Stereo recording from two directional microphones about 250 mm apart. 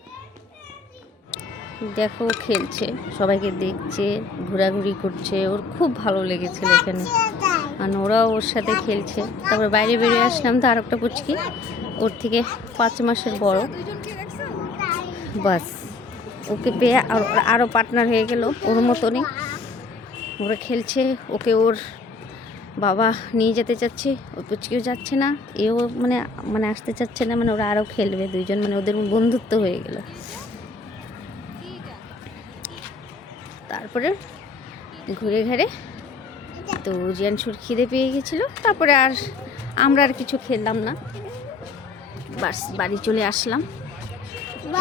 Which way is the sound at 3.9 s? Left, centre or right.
Centre.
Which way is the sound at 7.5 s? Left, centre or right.
Centre.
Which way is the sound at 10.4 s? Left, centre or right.
Left.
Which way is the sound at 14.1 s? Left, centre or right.
Centre.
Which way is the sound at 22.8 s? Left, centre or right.
Left.